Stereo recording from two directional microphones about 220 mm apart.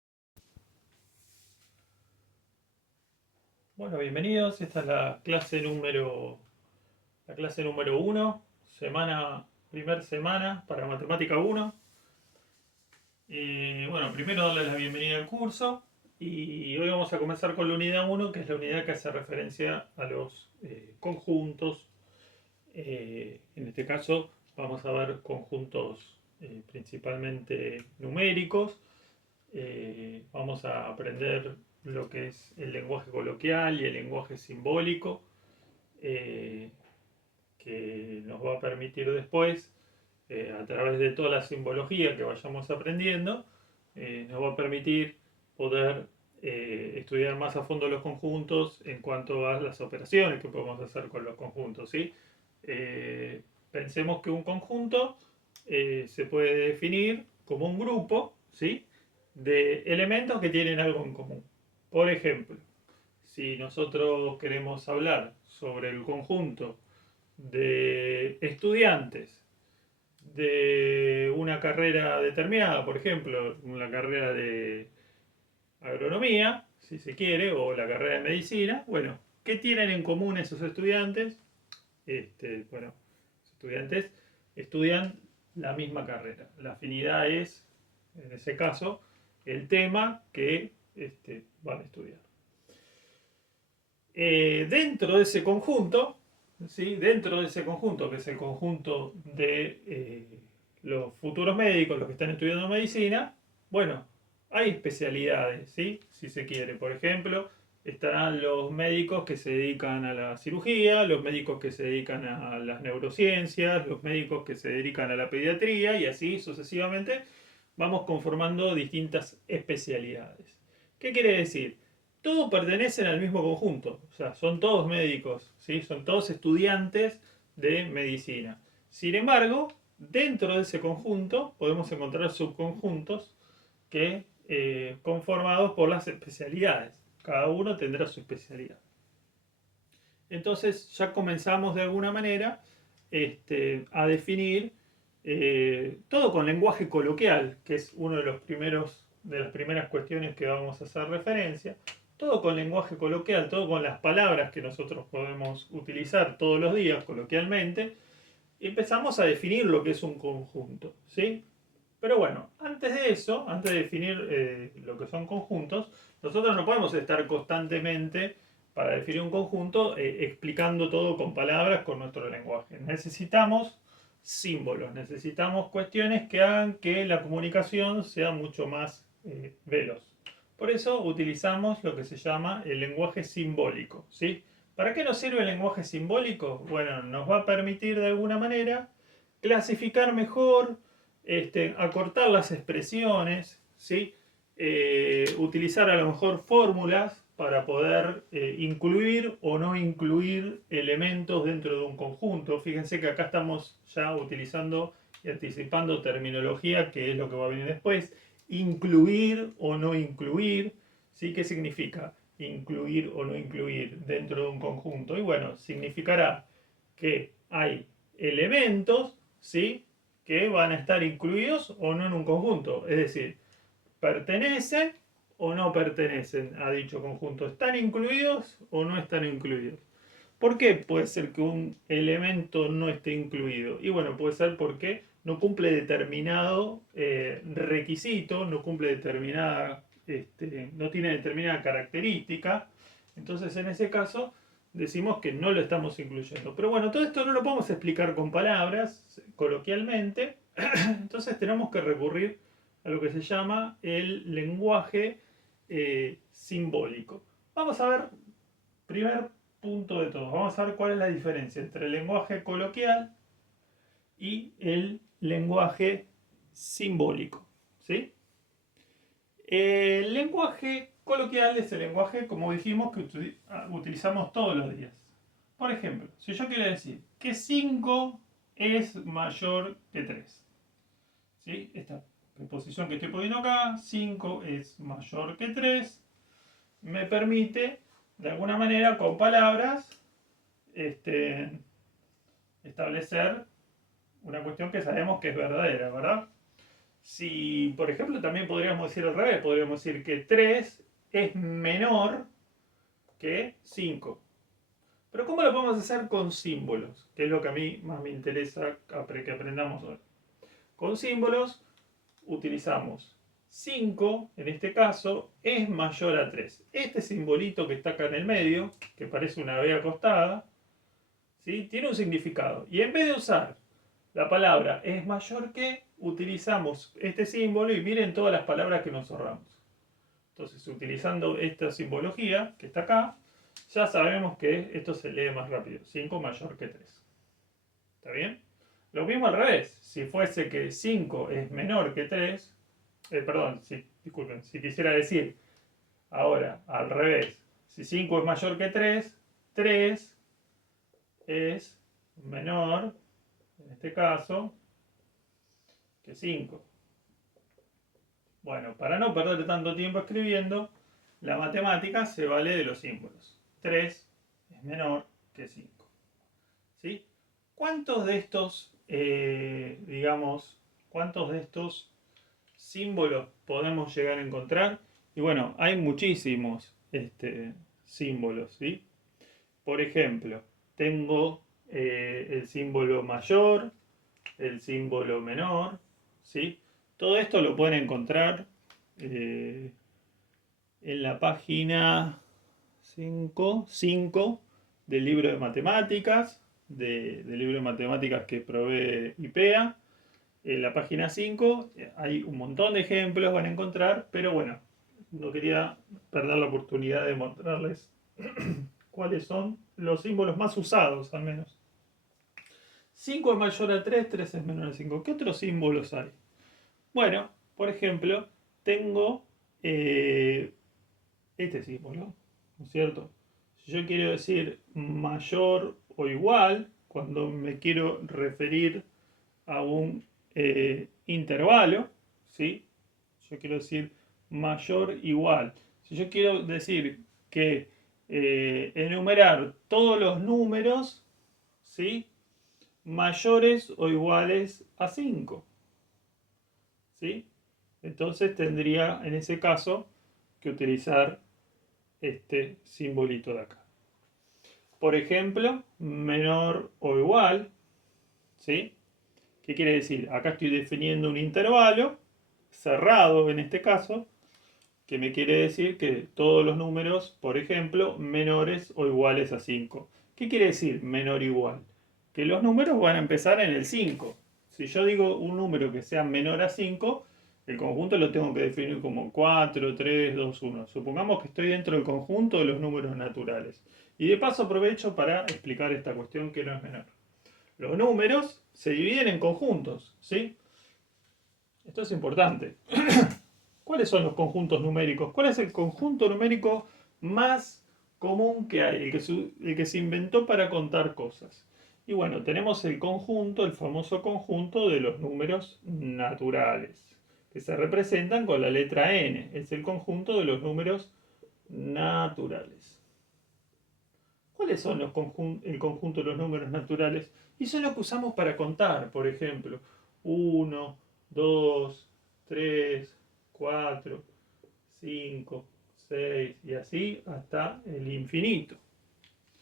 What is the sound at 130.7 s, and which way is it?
Speech, 35° right (ahead or behind).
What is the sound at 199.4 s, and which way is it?
Speech, 30° right (ahead or behind).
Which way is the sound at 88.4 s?
40° right (ahead or behind).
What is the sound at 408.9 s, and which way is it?
Speech, 45° right (ahead or behind).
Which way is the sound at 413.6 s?
40° right (ahead or behind).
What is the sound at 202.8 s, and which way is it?
Speech, 40° right (ahead or behind).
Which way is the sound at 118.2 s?
35° right (ahead or behind).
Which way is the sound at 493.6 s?
30° right (ahead or behind).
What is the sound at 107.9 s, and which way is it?
Speech, 40° right (ahead or behind).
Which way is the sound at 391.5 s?
35° right (ahead or behind).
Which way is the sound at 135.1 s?
35° right (ahead or behind).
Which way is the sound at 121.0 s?
35° right (ahead or behind).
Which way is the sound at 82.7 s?
40° right (ahead or behind).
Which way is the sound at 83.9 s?
40° right (ahead or behind).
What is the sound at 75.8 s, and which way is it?
Speech, 40° right (ahead or behind).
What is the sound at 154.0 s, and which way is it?
Speech, 40° right (ahead or behind).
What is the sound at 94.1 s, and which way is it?
Speech, 40° right (ahead or behind).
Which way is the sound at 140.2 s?
40° right (ahead or behind).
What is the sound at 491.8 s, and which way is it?
Speech, 25° right (ahead or behind).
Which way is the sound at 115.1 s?
45° right (ahead or behind).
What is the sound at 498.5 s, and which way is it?
Speech, 45° right (ahead or behind).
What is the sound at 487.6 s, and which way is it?
Speech, 40° right (ahead or behind).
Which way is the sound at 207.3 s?
35° right (ahead or behind).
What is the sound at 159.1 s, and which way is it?
Speech, 40° right (ahead or behind).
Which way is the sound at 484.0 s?
40° right (ahead or behind).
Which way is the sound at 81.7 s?
40° right (ahead or behind).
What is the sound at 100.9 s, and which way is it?
Speech, 35° right (ahead or behind).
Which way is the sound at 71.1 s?
40° right (ahead or behind).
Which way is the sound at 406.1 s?
40° right (ahead or behind).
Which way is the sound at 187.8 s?
35° right (ahead or behind).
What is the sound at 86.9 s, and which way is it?
Speech, 45° right (ahead or behind).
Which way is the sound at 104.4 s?
40° right (ahead or behind).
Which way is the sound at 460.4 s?
35° right (ahead or behind).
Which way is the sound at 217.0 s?
40° right (ahead or behind).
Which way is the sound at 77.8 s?
40° right (ahead or behind).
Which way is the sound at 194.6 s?
50° right (ahead or behind).